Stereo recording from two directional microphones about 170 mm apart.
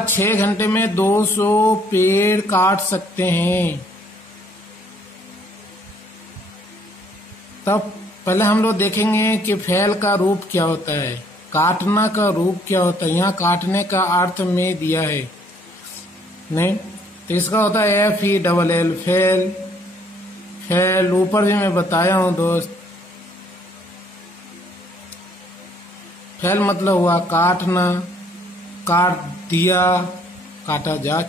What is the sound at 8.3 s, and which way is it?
Speech, 15° left (ahead or behind).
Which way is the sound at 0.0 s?
15° left (ahead or behind).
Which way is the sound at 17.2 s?
15° left (ahead or behind).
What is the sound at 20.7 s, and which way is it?
Speech, 15° left (ahead or behind).